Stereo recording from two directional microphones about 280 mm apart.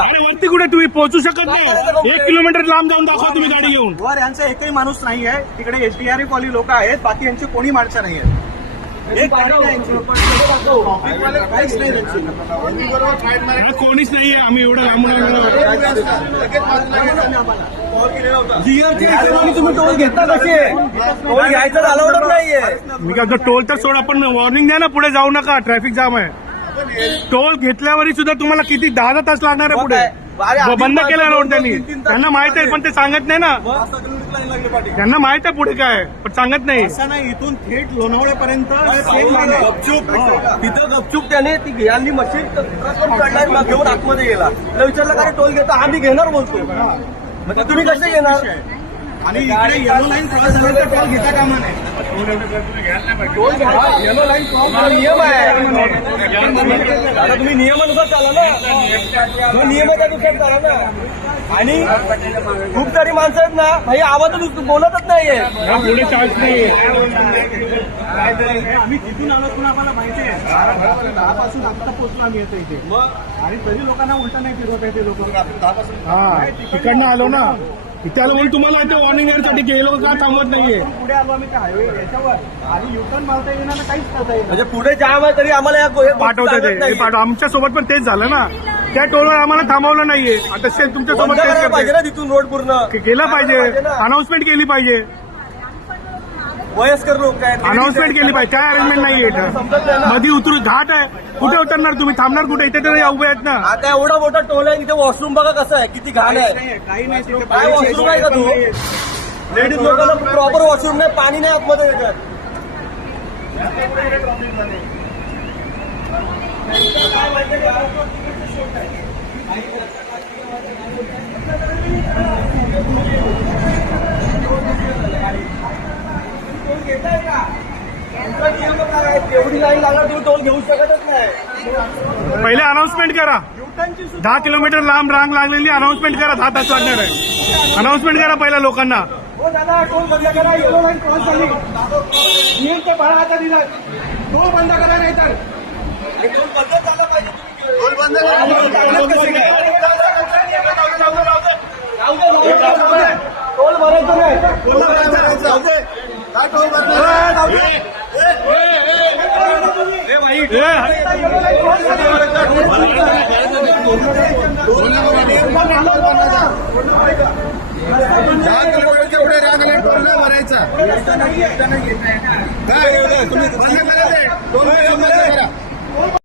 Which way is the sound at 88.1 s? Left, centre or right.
Centre.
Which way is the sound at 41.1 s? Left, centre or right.
Centre.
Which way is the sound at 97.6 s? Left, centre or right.
Centre.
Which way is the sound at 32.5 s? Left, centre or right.
Centre.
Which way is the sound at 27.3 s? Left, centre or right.
Centre.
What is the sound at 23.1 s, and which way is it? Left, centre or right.
A man's voice, centre.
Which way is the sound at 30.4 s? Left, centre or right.
Centre.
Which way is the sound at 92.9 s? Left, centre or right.
Centre.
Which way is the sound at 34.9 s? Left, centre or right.
Centre.